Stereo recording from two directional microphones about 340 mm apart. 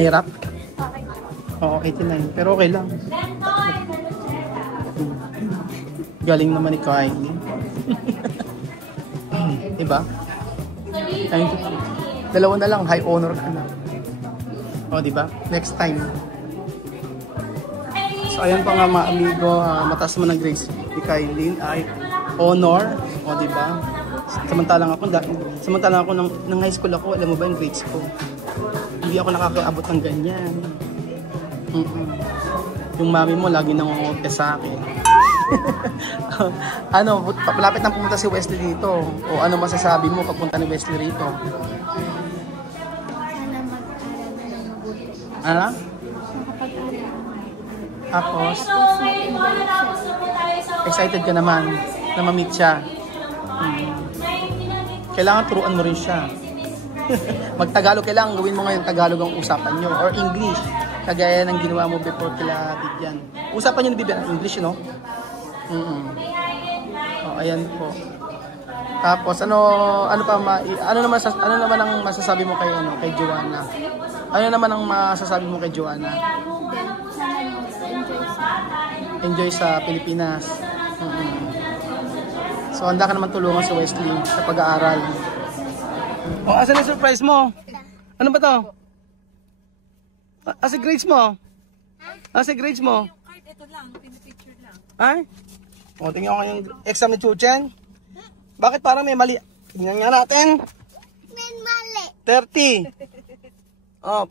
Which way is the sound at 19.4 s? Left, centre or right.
Centre.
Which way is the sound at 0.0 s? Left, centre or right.
Centre.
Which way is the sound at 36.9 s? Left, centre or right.
Centre.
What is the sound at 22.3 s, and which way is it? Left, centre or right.
Speech, centre.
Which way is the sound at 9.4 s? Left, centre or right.
Centre.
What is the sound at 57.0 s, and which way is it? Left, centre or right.
Speech, centre.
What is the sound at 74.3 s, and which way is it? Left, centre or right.
A man's voice, centre.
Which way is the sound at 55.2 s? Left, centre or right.
Centre.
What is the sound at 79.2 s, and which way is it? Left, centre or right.
A man's voice, centre.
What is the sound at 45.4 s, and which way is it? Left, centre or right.
Speech, centre.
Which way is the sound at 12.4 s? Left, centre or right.
Centre.